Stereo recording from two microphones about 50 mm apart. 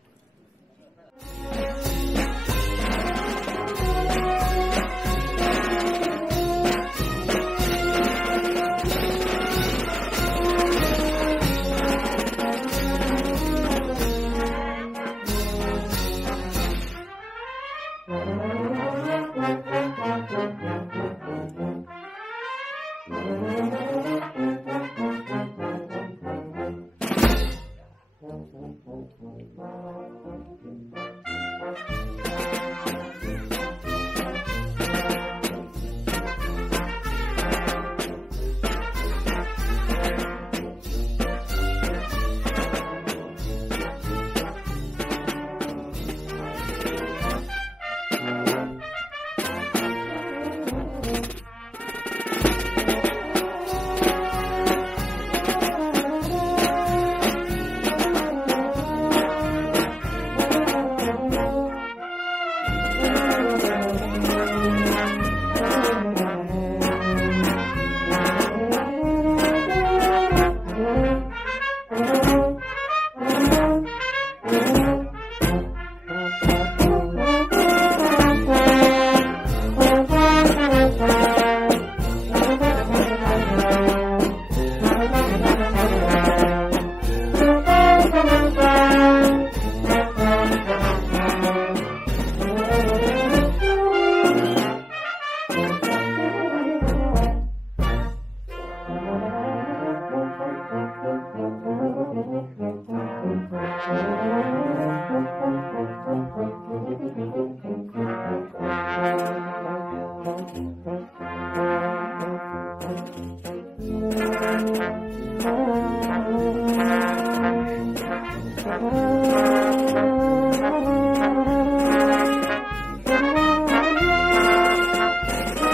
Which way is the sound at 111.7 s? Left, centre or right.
Centre.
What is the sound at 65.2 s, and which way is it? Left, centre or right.
Music, left.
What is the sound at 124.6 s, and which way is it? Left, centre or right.
Music, left.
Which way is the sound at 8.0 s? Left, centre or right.
Left.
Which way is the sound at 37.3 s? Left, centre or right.
Left.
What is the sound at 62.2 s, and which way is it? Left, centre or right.
Brass instrument, centre.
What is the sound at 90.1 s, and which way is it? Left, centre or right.
Music, centre.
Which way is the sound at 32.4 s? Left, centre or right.
Centre.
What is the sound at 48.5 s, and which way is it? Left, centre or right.
Brass instrument, left.